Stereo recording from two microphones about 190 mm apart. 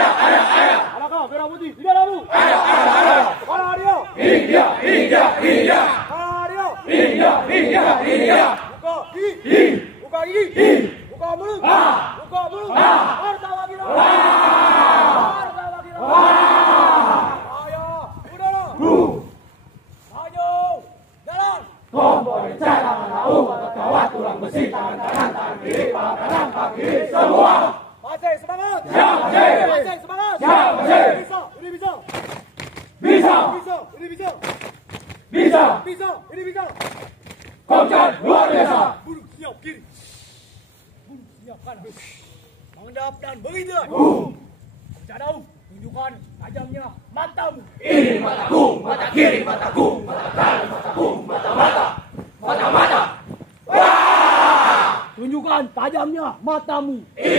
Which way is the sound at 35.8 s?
55° left (ahead or behind).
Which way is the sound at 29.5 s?
25° left (ahead or behind).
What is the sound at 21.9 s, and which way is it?
Battle cry, 70° left (ahead or behind).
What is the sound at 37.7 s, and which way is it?
Battle cry, 80° left.